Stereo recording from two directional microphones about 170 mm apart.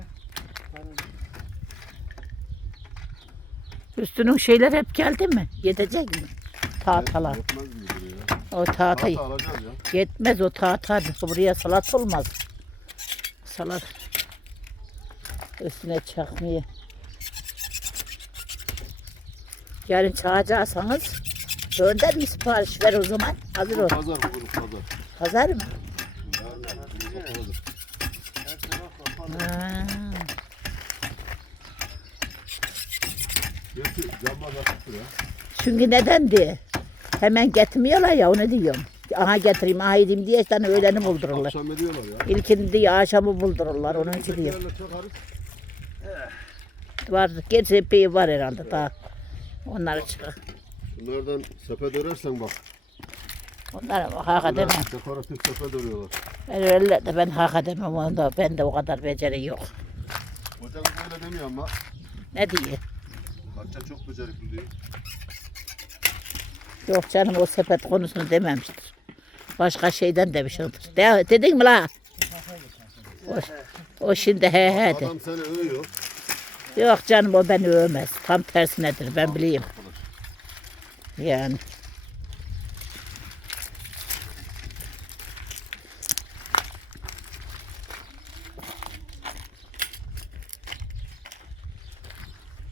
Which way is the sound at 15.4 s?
25° left (ahead or behind).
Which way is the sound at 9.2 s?
25° left (ahead or behind).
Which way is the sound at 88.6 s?
35° right (ahead or behind).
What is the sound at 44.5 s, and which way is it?
Speech, 55° left (ahead or behind).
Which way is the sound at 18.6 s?
35° left (ahead or behind).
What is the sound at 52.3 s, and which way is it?
Speech, 15° left (ahead or behind).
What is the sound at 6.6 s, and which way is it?
Speech, 5° left (ahead or behind).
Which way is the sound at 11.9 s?
25° left (ahead or behind).